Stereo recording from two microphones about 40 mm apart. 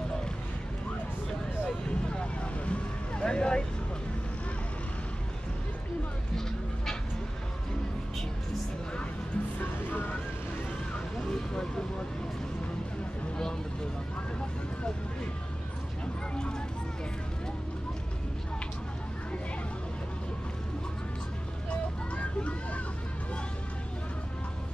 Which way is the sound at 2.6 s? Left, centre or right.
Left.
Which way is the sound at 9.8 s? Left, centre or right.
Left.